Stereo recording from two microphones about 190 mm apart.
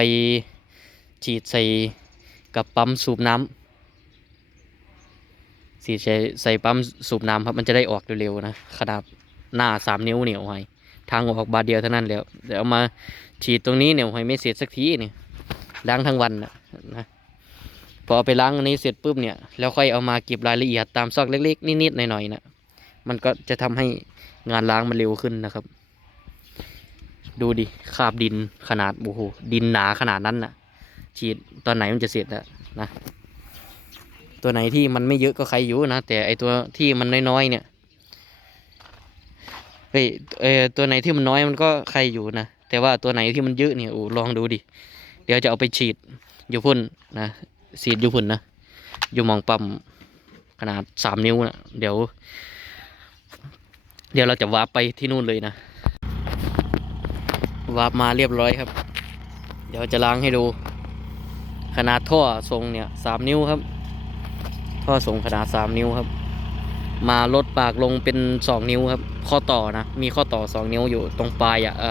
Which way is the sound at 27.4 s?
25° right (ahead or behind).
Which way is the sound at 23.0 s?
15° right (ahead or behind).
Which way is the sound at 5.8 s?
5° right (ahead or behind).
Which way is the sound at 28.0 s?
10° right (ahead or behind).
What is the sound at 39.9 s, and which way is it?
Speech, 20° right (ahead or behind).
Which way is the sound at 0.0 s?
5° right (ahead or behind).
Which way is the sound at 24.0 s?
15° right (ahead or behind).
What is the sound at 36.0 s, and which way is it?
Speech, 10° right (ahead or behind).